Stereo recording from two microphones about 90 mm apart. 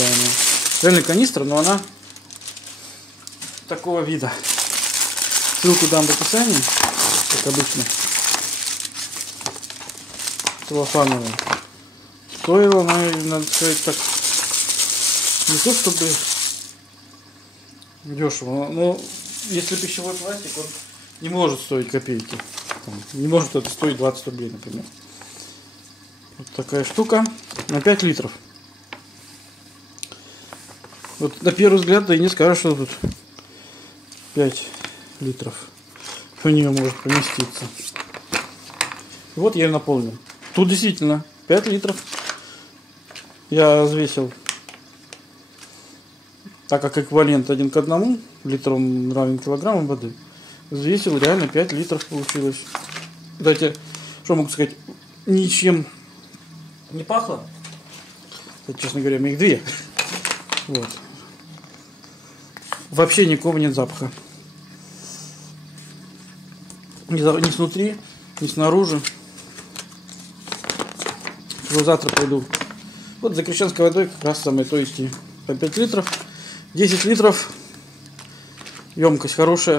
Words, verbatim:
Реально канистра, но она такого вида. Ссылку дам в описании, как обычно. Целлофановый. Стоило, надо сказать, так, не то чтобы дешево, но если пищевой пластик, он не может стоить копейки. Не может это стоить двадцать рублей, например. Вот такая штука на пять литров. Вот на первый взгляд да и не скажешь, что тут пять литров в нее может поместиться. И вот я ее наполнил. Тут действительно пять литров. Я взвесил, так как эквивалент один к одному, литром равен килограмму воды. Взвесил, реально пять литров получилось. Кстати, что могу сказать, ничем не пахло. Кстати, честно говоря, мне их две. Вот. Вообще никакого нет запаха. Ни, ни снутри, ни снаружи. Завтра пойду. Вот за крещенской водой как раз самое то идти. По пять литров. десять литров. Емкость хорошая.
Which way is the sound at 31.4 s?
45° left (ahead or behind).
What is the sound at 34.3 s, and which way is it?
Speech, 35° left (ahead or behind).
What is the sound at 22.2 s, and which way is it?
Speech, 5° right (ahead or behind).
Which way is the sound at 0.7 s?
40° left (ahead or behind).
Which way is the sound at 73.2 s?
45° left (ahead or behind).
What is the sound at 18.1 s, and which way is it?
Speech, 45° left (ahead or behind).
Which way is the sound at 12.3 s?
Centre (ahead or behind).